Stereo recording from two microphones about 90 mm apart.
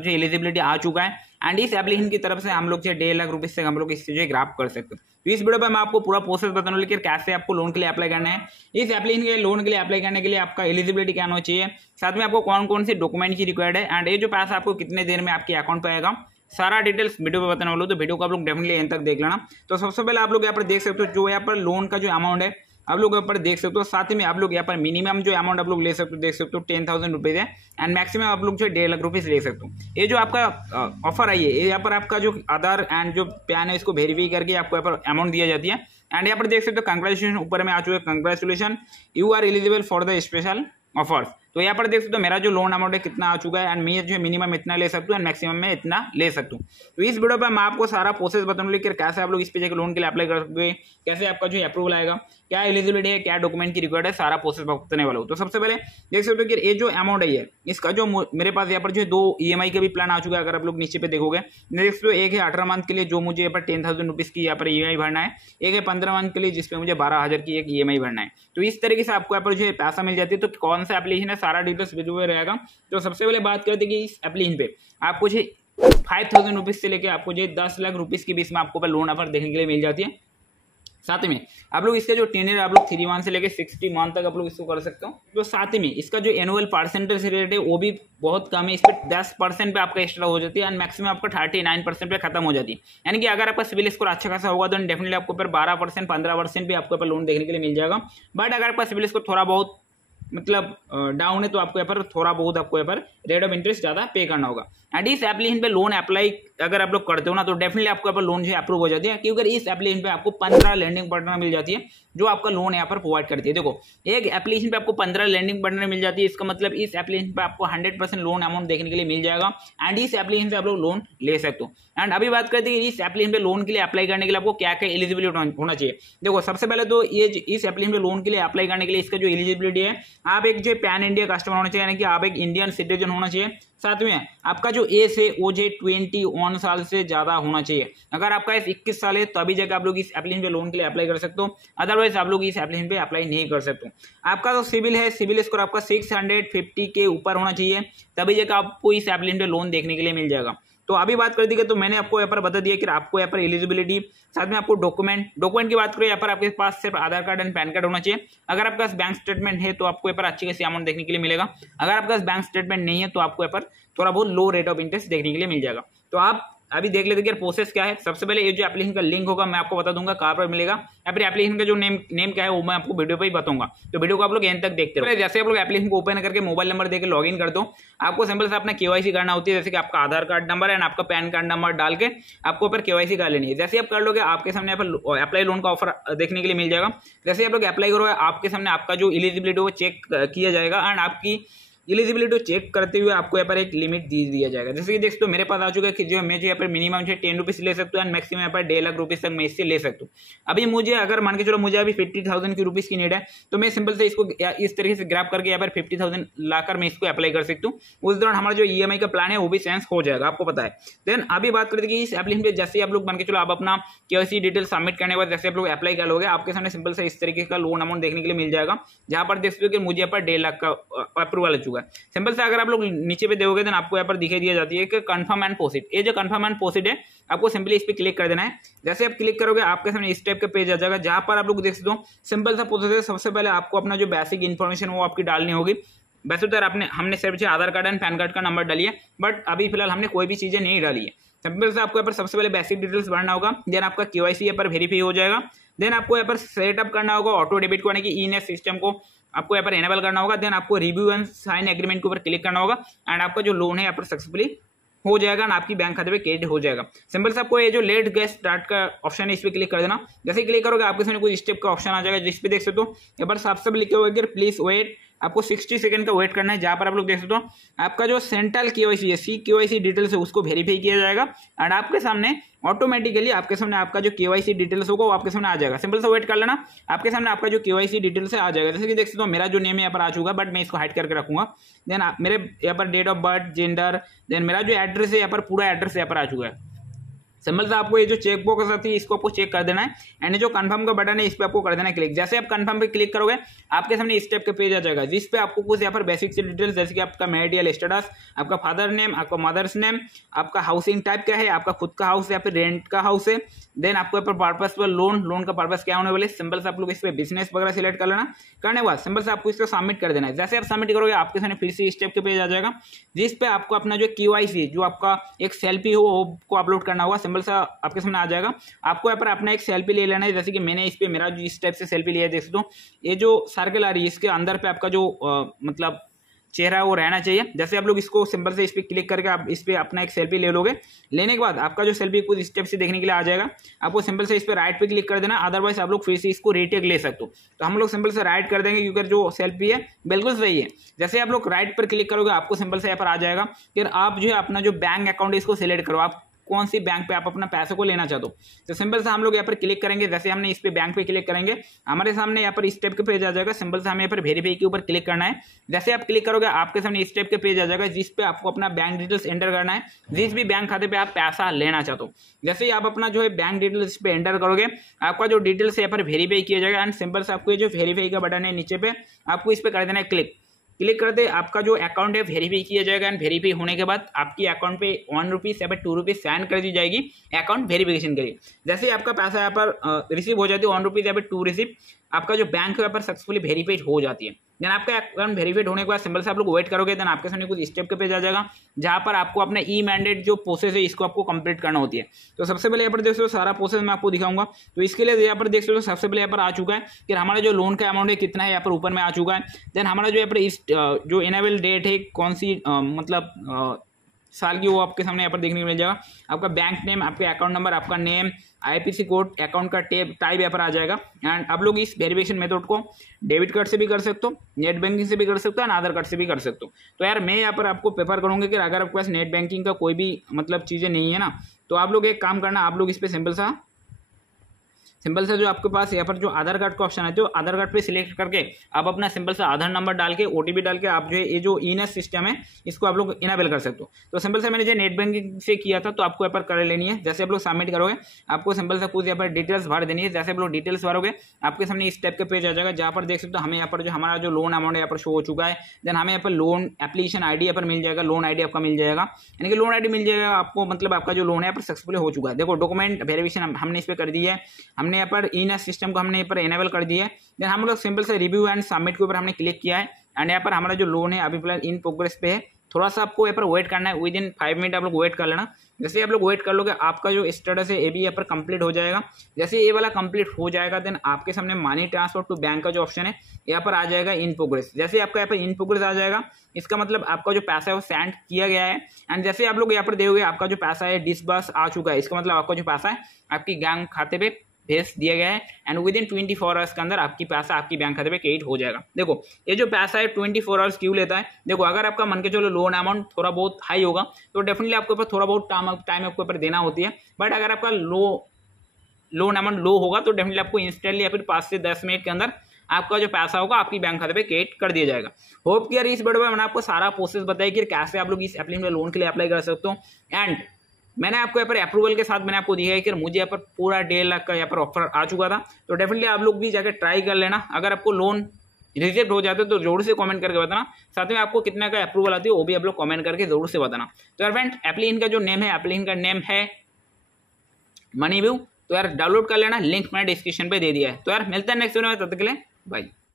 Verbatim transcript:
जो एलिजिबिलिटी आ चुका है एंड इस एप्लीकेशन की तरफ से हम लोग जो डेढ़ लाख रुपीज से हम लोग इससे जो ग्राफ कर सकते हैं। तो इस वीडियो पर मैं आपको पूरा प्रोसेस बताने वाला कि कैसे आपको लोन के लिए अप्लाई करना है। इस एप्लीकेशन के लोन के लिए अप्लाई करने के लिए आपका एलिजिबिलिटी क्या होना चाहिए, साथ में आपको कौन कौन सी डॉक्यूमेंट की रिक्वायर्ड है एंड ये जो पैसा आपको कितने देर में आपके अकाउंट पे आएगा, सारा डिटेल्स वीडियो पे बताने वाला हूं। तो वीडियो को आप लोग डेफिनेटली एंड तक देख लेना। तो सबसे पहले आप लोग यहाँ पर देख सकते हो जो यहाँ पर लोन का जो अमाउंट है आप लोग यहाँ पर देख सकते हो। साथ ही में आप लोग यहाँ पर मिनिमम जो अमाउंट आप लोग ले सकते हो देख सकते हो टेन थाउजेंड रुपीज है एंड मैक्सिमम आप लोग जो डेढ़ लाख रुपीज ले सकते हो। ये जो आपका ऑफर आई है यहाँ पर आपका जो आधार एंड जो पैन है इसको वेरीफाई करके आपको यहाँ पर अमाउंट दिया जाती है एंड यहाँ पर देख सकते हो कंग्रेचुलेशन ऊपर में आ चुके हैं, congratulation you are eligible for the special offers. तो यहाँ पर देख सकते हो मेरा जो लोन अमाउंट है कितना आ चुका है एंड मैं जो मिनिमम इतना ले सकता हूँ एंड मैक्सिमम में इतना ले सकता हूँ। तो इस वीडियो पर मैं आपको सारा प्रोसेस बताऊंगा कि कैसे आप लोग इस पे जाकर लोन के लिए अप्लाई कर सकते हैं, कैसे आपका जो अप्रूवल आएगा, क्या एलिजिबिलिटी है, क्या डॉक्यूमेंट की रिक्वायर्ड है, सारा प्रोसेस बताने वाला हूँ। तो सबसे पहले देख सकते हो कि ये जो अमाउंट है इसका जो मेरे पास यहाँ पर जो दो ई एम आई का भी प्लान आ चुका है। अगर आप लोग नीचे पे देखोगे देख सकते हो एक है अठारह मंथ के लिए जो मुझे यहाँ पर टेन थाउजेंड रुपीज की यहाँ पर ई एम आई भरना है, एक है पंद्रह मंथ के लिए जिसपे मुझे बारह हजार की एक ई एम आई भरना है। तो इस तरीके से आपको यहाँ पर जो पैसा मिल जाती है। तो कौन सा एप्लीकेशन है सारा डिटेल्स वीडियो में रहेगा। तो सबसे पहले बात करते हैं कि इस एप्लीकेशन पे आपको जो फाइव थाउजेंड रुपीज से लेकर आपको जो दस लाख रुपीज के बीच में आपको लोन ऑफर देखने के लिए मिल जाती है। साथ में आप लोग इसका जो टेन्योर आप लोग थ्री मंथ से लेकर सिक्सटी मंथ तक आप लोग इसको कर सकते हो। तो साथ में इसका जो एनुअल परसेंटेज रेट है वो भी बहुत कम है, इस पर दस परसेंट पे आपका एक्स्ट्रा हो जाती है एंड मैक्सिमम आपका थर्टी नाइन परसेंट पे खत्म हो जाती है। यानी कि अगर आपका सिविल स्कोर अच्छा खासा होगा तो डेफिनेटली आपको ऊपर बारह परसेंट पंद्रह परसेंट पे आपको ऊपर लोन देखने के लिए मिल जाएगा। बट अगर आपका सिविल स्कोर थोड़ा बहुत मतलब डाउन है तो आपको यहाँ पर थोड़ा बहुत आपको यहाँ पर रेट ऑफ इंटरेस्ट ज़्यादा पे करना होगा। एंड इस एप्लीकेशन पे लोन अप्लाई अगर आप लोग करते हो ना तो डेफिनेटली आपको यहाँ पर लोन जो अप्रूव हो जाती है, क्योंकि इस एप्लीकेशन पे आपको पंद्रह लैंडिंग पार्टनर मिल जाती है जो आपका लोन यहाँ पर प्रोवाइड करती है। देखो एक एप्लीकेशन पे आपको पंद्रह लैंडिंग पार्टनर मिल जाती है, इसका मतलब इस एप्लीकेशन पे आपको हंड्रेड परसेंट लोन अमाउंट देखने के लिए मिल जाएगा एंड इस एप्लीकेशन से आप लोग लोन ले सकते हो। एंड अभी बात करते हैं इस एप्लीकेशन पे लोन के लिए अप्लाई करने के लिए आपको क्या क्या एलिजिबिलिटी होना चाहिए। देखो सबसे पहले तो ये इस एप्लीकेशन पे लोन के लिए अप्लाई करने के लिए इसका जो एलिजिबिलिटी है आप एक जो पैन इंडिया कस्टमर होना चाहिए, यानी कि आप एक इंडियन सिटीजन होना चाहिए। साथ में आपका जो एज है वो जो ट्वेंटी वन साल से ज्यादा होना चाहिए। अगर आपका एज इक्कीस साल है तभी जाकर आप लोग इस एप्लीकेशन पे लोन के लिए अप्लाई कर सकते हो, अदरवाइज आप लोग इस एप्लीकेशन पे अप्लाई नहीं कर सकते हो। आपका जो सिविल है सिविल स्कोर आपका सिक्स हंड्रेड फिफ्टी के ऊपर होना चाहिए तभी जाकर आपको इस एप्लीकेशन पे लोन देखने के लिए मिल जाएगा। तो अभी बात कर दी गई तो मैंने आपको यहाँ पर बता दिया कि आपको यहाँ पर एलिजिबिलिटी, साथ में आपको डॉक्यूमेंट डॉक्यूमेंट की बात करें यहाँ पर आपके पास सिर्फ आधार कार्ड एंड पैन कार्ड होना चाहिए। अगर आपके पास बैंक स्टेटमेंट है तो आपको यहाँ पर अच्छी खासी अमाउंट देखने के लिए मिलेगा। अगर आपके पास बैंक स्टेटमेंट नहीं है तो आपको यहाँ पर थोड़ा बहुत लो रेट ऑफ इंटरेस्ट देखने के लिए मिल जाएगा। तो आप अभी देख लेते हैं कि प्रोसेस क्या है। सबसे पहले ये जो एप्लीकेशन का लिंक होगा मैं आपको बता दूंगा कहाँ पर मिलेगा, या फिर एप्लीकेशन का जो नेम नेम क्या है वो मैं आपको वीडियो पे ही बताऊंगा। तो वीडियो को आप लोग एंड तक देखते रहो। जैसे आप लोग एप्लीकेशन को ओपन करके मोबाइल नंबर देकर लॉग इन कर दो, आपको सिंपल से अपना केवाईसी करना होती है। जैसे कि आपका आधार कार्ड नंबर एंड आपका पैन कार्ड नंबर डाल के आपको ऊपर केवाईसी कर लेनी है। जैसे आप कर लोगे आपके सामने अप्लाई लोन का ऑफर देखने के लिए मिल जाएगा। जैसे आप लोग अप्लाई करोगे आपके सामने आपका जो एलिजिबिलिटी वो चेक किया जाएगा एंड आपकी एलिजिबिलिटी चेक करते हुए आपको यहाँ पर एक लिमिट दी दिया जाएगा। जैसे कि देख तो मेरे पास आ चुका है कि जो मैं जो यहाँ पर मिनिमम से टेन रुपीज ले सकता हूँ एंड मैक्सिमम यहाँ पर डेढ़ लाख रुपीज तक मैं इससे ले सकता हूँ। अभी मुझे अगर मान के चलो मुझे अभी फिफ्टी थाउजेंड की रुपीज की नीड है तो मैं सिंपल से इसको इस तरीके से ग्रैब करके यहाँ पर फिफ्टी थाउजेंड लाकर मैं इसको अप्लाई कर सकता हूँ। उस दौरान हमारा जो ई एम आई का प्लान है वो भी चेंज हो जाएगा, आपको पता है। देन अभी बात करते हैं कि इस एप्लीकेशन पे जैसे आप लोग मान के चलो आप अपना केवाईसी डिटेल सबमिट करने के बाद जैसे आप लोग अप्लाई कर लोगे आपके सामने सिंपल से इस तरीके का लोन अमाउंट देखने के लिए मिल जाएगा, जहां पर देख सकते हो कि मुझे यहाँ पर डेढ़ लाख का अप्रूवल आ चुका है। सिंपल से अगर आप लोग नीचे पे देखोगे देन आपको यहाँ पर दिखाई दिया जाती है कि कंफर्म एंड प्रोसीड। ये जो कंफर्म एंड प्रोसीड है आपको सिंपली इस पे क्लिक कर देना है। जैसे आप क्लिक करोगे आपके सामने इस टाइप का पेज आ जाएगा, जहां पर आप लोग देख सकते हो सिंपल सा प्रोसेस है। सबसे पहले आपको अपना जो बेसिक इन्फॉर्मेशन वो आपकी डालनी होगी। वैसे तो आपने हमने सिर्फ जो आधार कार्ड एंड पैन कार्ड का नंबर डालिए, बट अभी फिलहाल हमने कोई भी चीजें नहीं डाली है। सिंपल से आपको यहाँ पर सबसे पहले बेसिक डिटेल्स भरना होगा, देन आपका केवाईसी यहाँ पर वेरीफाई हो जाएगा। देन आपको यहाँ पर सेटअप करना होगा ऑटो डेबिट को, यानी कि ई नेट सिस्टम को आपको यहाँ पर एनेबल करना होगा। देन आपको रिव्यू एंड साइन एग्रीमेंट के ऊपर क्लिक करना होगा एंड आपका जो लोन है यहाँ पर सक्सेसफुली हो जाएगा और आपकी बैंक खाते पे क्रेडिट हो जाएगा। सिंपल से आपको ये जो लेट गेट स्टार्ट का ऑप्शन है इस पर क्लिक कर देना। जैसे क्लिक करोगे आपके सामने कुछ स्टेप का ऑप्शन आ जाएगा, जिस पे देख सकते हो यहाँ पर सबसे पहले लिखे हुए प्लीज वेट, आपको सिक्सटी सेकंड का वेट करना है। जहां पर आप लोग देख सकते हो आपका जो सेंट्रल केवाईसी है सी केवाईसी डिटेल्स है उसको वेरीफाई किया जाएगा एंड आपके सामने ऑटोमेटिकली आपके सामने आपका जो केवाईसी डिटेल्स होगा वो आपके सामने आ जाएगा। सिंपल से वेट कर लेना, आपके सामने आपका जो केवाईसी डिटेल्स है आ जाएगा। जैसे कि देख सकते हो मेरा जो नेम यहाँ पर आ चुका है, बट मैं इसको हाइड करके रखूंगा। देन मेरे यहाँ पर date of birth, gender, then मेरा जो एड्रेस है यहाँ पर पूरा एड्रेस यहाँ पर आ चुका है। सिंपल सा आपको ये जो चेक बॉक्स आती है इसको आपको चेक कर देना है एंड जो कंफर्म का बटन है इस पे आपको कर देना है क्लिक। जैसे आप कंफर्म पे क्लिक करोगे आपके सामने इस टाइप का पेज आ जाएगा जिस पे आपको कुछ यहाँ पर बेसिक डिटेल्स जैसे कि आपका मैरिटल स्टेटस, आपका फादर नेम, आपका मदर्स नेम, आपका हाउसिंग टाइप क्या है, आपका खुद का हाउस है या फिर रेंट का हाउस है, देन आपको यहाँ पर पर्पस पर लोन, लोन का पर्पस क्या होने वाले, सिंपल से आप लोग इस पे बिजनेस वगैरह सिलेक्ट कर लेना। करने के बाद सिंपल से आपको इसको सबमिट कर देना है। जैसे आप सबमिट करोगे आपके सामने फिर से इस टाइप के पेज आ जाएगा जिस पे आपको अपना जो केवाईसी जो आपका एक सेल्फी हो वो अपलोड करना होगा। सिंपल सा आपके सामने आ जाएगा, आपको यहाँ पर अपना एक सेल्फी ले लेना है। जैसे कि मैंने इस पे मेरा जो इस टाइप से सेल्फी लिया है, देख सकते हो ये जो सर्कल आ रही है इसके अंदर पे आपका जो आ, मतलब चेहरा है वो रहना चाहिए। जैसे आप लोग इसको सिंपल से इस पे क्लिक करके आप इस पे अपना एक सेल्फी ले लोगे। लेने के बाद आपका जो सेल्फी कुछ स्टेप से देखने के लिए आ जाएगा, आपको सिंपल से इस पे राइट पे क्लिक कर देना, अदरवाइज आप लोग फिर से इसको रीटेक ले सकते हो। तो हम लोग सिंपल से राइट कर देंगे क्योंकि जो सेल्फी है बिल्कुल सही है। जैसे आप लोग राइट पर क्लिक करोगे आपको सिंपल से यहाँ पर आ जाएगा फिर आप जो है अपना जो बैंक अकाउंट है इसको सिलेक्ट करो, आप कौन सी बैंक पे आप अपना पैसे को लेना चाहते हो। तो सिंपल से हम लोग यहाँ पर क्लिक करेंगे। जैसे हमने इस पे बैंक पे क्लिक करेंगे हमारे सामने यहाँ पर इस टाइप के पेज आ जाएगा। सिंपल से हमें यहाँ पर वेरीफाई के ऊपर क्लिक करना है। जैसे आप क्लिक करोगे आपके सामने इस टाइप के पेज आ जाएगा जिस पे आपको अपना बैंक डिटेल्स एंटर करना है, जिस भी बैंक खाते पे आप पैसा लेना चाहते हो। जैसे ही आप अपना जो है बैंक डिटेल्स पे एंटर करोगे आपका जो डिटेल्स यहाँ पर वेरीफाई किया जाएगा एंड सिंपल से आपको ये जो वेरीफाई का बटन है नीचे पे आपको इस पे कर देना है क्लिक। क्लिक करते आपका जो अकाउंट है वेरीफाई किया जाएगा एंड वेरीफाई होने के बाद आपकी अकाउंट पे वन रुपीज़ या फिर टू रुपीज़ सेंड कर दी जाएगी अकाउंट वेरिफिकेशन के लिए। जैसे ही आपका पैसा यहाँ पर रिसीव हो जाती है वन रुपीज़ या फिर टू रिसीव, आपका जो बैंक है यहाँ पर सक्सेसफुली वेरीफाइड हो जाती है। देन आपका अकाउंट वेरीफाइड होने के बाद सिंपल से आप लोग वेट करोगे, देन आपके सामने कुछ स्टेप के पेज आ जाएगा जहाँ पर आपको अपना ई मैंडेट जो प्रोसेस है इसको आपको कंप्लीट करना होती है। तो सबसे पहले यहाँ पर देख सकते हो सारा प्रोसेस मैं आपको दिखाऊंगा। तो इसके लिए यहाँ पर देख सकते हो सबसे पहले यहाँ पर आ चुका है कि हमारा जो लोन का अमाउंट है कितना है यहाँ पर ऊपर में आ चुका है। देन हमारा जो यहाँ पर इस जो इनेबल डेट है कौन सी आ, मतलब आ, साल की वो आपके सामने यहाँ पर देखने को मिल जाएगा। आपका बैंक नेम, आपके अकाउंट नंबर, आपका नेम, आईपीसी कोड, अकाउंट का टेप टाइप यहाँ पर आ जाएगा। एंड आप लोग इस वेरिफिकेशन मेथड को डेबिट कार्ड से भी कर सकते हो, नेट बैंकिंग से भी कर सकते हो, आधार कार्ड से भी कर सकते हो। तो यार मैं यहाँ पर आपको प्रेफर करूँगा कि अगर आपके पास नेट बैंकिंग का कोई भी मतलब चीज़ें नहीं है ना तो आप लोग एक काम करना, आप लोग इस पर सिंपल सा सिंपल सा जो आपके पास यहाँ पर जो आधार कार्ड का ऑप्शन है तो आधार कार्ड पे सिलेक्ट करके आप अपना सिंपल सा आधार नंबर डाल के ओटीपी डाल के आप जो है ये जो ईनेस सिस्टम है इसको आप लोग इनेबल कर सकते हो। तो सिंपल सा मैंने जो नेट बैंकिंग से किया था तो आपको यहाँ पर कर लेनी है। जैसे आप लोग सबमिट करोगे आपको सिंपल सा कुछ यहाँ पर डिटेल्स भर देनी है। जैसे आप लोग डिटेल्स भरोगे आपके सामने इस टाइप का पेज आ जाएगा जहाँ पर देख सकते हो हमें यहाँ पर जो हमारा जो लोन अमाउंट यहाँ पर शो हो चुका है। देन हमें यहाँ पर लोन एप्लीकेशन आई डी यहाँ पर मिल जाएगा, लोन आई डी आपका मिल जाएगा, यानी कि लोन आई डी मिल जाएगा आपको, मतलब आपका जो लोन है यहाँ पर सक्सेसफुल हो चुका है। देखो डॉक्यूमेंट वेरिफिकेशन हमने इस पर कर दी है, हमने यहाँ पर ईनेस सिस्टम को हमने यहाँ पर एनेबल कर दिया है। देन हम लोग सिंपल से रिव्यू एंड सबमिट के ऊपर हमने क्लिक किया है एंड यहाँ पर हमारा जो लोन है अभी फिलहाल इन प्रोग्रेस पे है। थोड़ा सा आपको यहाँ पर वेट करना है, विद इन फाइव मिनट आप लोग वेट कर लेना। जैसे आप लोग वेट कर लोगे आपका जो स्टेटस है ये भी यहाँ पर कंप्लीट हो जाएगा। जैसे ये वाला कंप्लीट हो जाएगा देन आपके सामने मनी ट्रांसफर टू बैंक का जो ऑप्शन है यहाँ पर आ जाएगा इन प्रोग्रेस। जैसे आपका यहाँ पर इन प्रोग्रेस आ जाएगा इसका मतलब आपका जो पैसा है वो सेंड किया गया है। एंड जैसे आप लोग यहाँ पर देखोगे आपका जो पैसा है डिसबर्स आ चुका है, इसका मतलब आपका जो पैसा है आपकी बैंक खाते पे भेज दिया गया है and with in twenty four hours के अंदर आपकी पैसा आपकी बैंक खाते पे क्रेडिट हो जाएगा। देखो ये जो पैसा है ट्वेंटी फोर आवर्स क्यों लेता है, देखो अगर आपका मन के चलो लोन अमाउंट थोड़ा बहुत हाई होगा तो डेफिनेटली आपके ऊपर थोड़ा बहुत टाइम टाइम आपके ऊपर देना होती है। बट अगर आपका लो लोन अमाउंट लो होगा तो डेफिनेटली आपको इंस्टेंटली या फिर पाँच से दस मिनट के अंदर आपका जो पैसा होगा आपकी बैंक खाते पे क्रेडिट कर दिया जाएगा। होप कि यार इस वीडियो में मैंने आपको सारा प्रोसेस बताया कि कैसे आप लोग इस एप्लीकेशन में लोन के लिए अप्लाई कर सकते हो। एंड मैंने आपको यहाँ पर अप्रूवल के साथ मैंने आपको दिया है कि मुझे यहाँ पर पूरा डेढ़ लाख का यहाँ पर ऑफर आ चुका था। तो डेफिनेटली आप लोग भी जाकर ट्राई कर लेना। अगर आपको लोन रिजेक्ट हो जाते तो जरूर से कमेंट करके बताना, साथ में आपको कितना का अप्रूवल आती है वो भी आप लोग कमेंट करके जरूर से बताना। तो यार फ्रेंड एप्लीकेशन का जो नेम है एप्लीकेशन का नेम है मनी व्यू। तो यार डाउनलोड कर लेना, लिंक मैंने डिस्क्रिप्शन पे दे दिया है। तो यार मिलता है नेक्स्ट वीडियो में, तब तक के लिए बाय।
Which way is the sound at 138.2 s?
25° right (ahead or behind).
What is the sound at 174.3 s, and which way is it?
A man's voice, 5° right (ahead or behind).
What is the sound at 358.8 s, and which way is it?
Speech, 40° right (ahead or behind).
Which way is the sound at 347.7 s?
50° right (ahead or behind).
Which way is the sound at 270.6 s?
30° right (ahead or behind).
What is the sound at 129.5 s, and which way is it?
Speech, 55° right (ahead or behind).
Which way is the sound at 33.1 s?
50° right (ahead or behind).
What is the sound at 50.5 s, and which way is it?
A man's voice, 50° right (ahead or behind).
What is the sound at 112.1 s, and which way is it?
Speech, 35° right (ahead or behind).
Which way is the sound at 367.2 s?
55° right (ahead or behind).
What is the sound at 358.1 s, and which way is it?
Speech, 60° right (ahead or behind).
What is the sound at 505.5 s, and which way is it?
A man's voice, 30° right (ahead or behind).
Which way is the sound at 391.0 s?
45° right (ahead or behind).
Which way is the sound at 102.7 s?
60° right (ahead or behind).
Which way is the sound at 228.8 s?
35° right (ahead or behind).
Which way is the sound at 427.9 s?
20° right (ahead or behind).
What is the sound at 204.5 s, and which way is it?
A man's voice, 25° right (ahead or behind).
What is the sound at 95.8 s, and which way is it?
Speech, 25° right (ahead or behind).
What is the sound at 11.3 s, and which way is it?
A man's voice, 60° right (ahead or behind).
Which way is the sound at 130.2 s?
30° right (ahead or behind).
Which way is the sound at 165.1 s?
15° right (ahead or behind).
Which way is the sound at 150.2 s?
30° right (ahead or behind).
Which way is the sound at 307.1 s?
40° right (ahead or behind).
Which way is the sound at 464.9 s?
20° right (ahead or behind).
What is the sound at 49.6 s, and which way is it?
Speech, 20° right (ahead or behind).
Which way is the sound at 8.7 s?
70° right (ahead or behind).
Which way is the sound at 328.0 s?
40° right (ahead or behind).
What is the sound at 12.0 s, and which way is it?
Speech, 25° right (ahead or behind).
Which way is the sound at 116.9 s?
25° right (ahead or behind).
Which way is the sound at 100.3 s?
50° right (ahead or behind).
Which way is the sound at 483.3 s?
20° right (ahead or behind).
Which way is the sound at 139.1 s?
30° right (ahead or behind).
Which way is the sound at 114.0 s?
30° right (ahead or behind).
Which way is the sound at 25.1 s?
40° right (ahead or behind).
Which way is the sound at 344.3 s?
40° right (ahead or behind).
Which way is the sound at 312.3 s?
85° right.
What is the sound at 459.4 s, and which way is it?
Speech, 25° right (ahead or behind).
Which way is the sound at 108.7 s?
45° right (ahead or behind).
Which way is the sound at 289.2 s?
20° right (ahead or behind).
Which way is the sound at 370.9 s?
25° right (ahead or behind).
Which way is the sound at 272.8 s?
40° right (ahead or behind).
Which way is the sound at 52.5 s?
55° right (ahead or behind).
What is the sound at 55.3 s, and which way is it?
A man's voice, 40° right (ahead or behind).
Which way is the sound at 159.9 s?
10° right (ahead or behind).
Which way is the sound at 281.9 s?
50° right (ahead or behind).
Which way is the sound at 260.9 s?
45° right (ahead or behind).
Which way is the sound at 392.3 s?
55° right (ahead or behind).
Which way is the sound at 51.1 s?
65° right (ahead or behind).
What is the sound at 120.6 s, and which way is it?
Speech, 70° right (ahead or behind).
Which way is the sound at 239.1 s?
25° right (ahead or behind).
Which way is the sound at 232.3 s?
50° right (ahead or behind).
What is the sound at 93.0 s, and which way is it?
A man's voice, 10° right (ahead or behind).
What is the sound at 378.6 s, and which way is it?
Speech, 35° right (ahead or behind).